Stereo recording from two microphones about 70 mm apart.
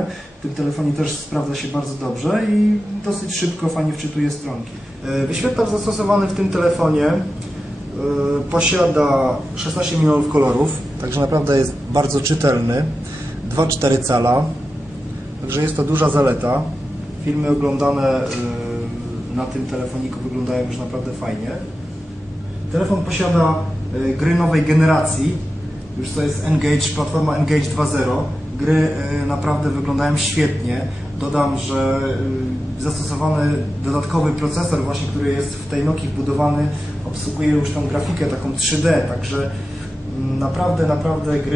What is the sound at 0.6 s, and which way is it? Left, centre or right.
A man's voice, centre.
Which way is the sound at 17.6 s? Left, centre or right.
Centre.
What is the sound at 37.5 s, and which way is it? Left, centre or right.
A man's voice, centre.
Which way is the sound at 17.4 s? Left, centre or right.
Centre.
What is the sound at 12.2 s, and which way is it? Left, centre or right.
A man's voice, right.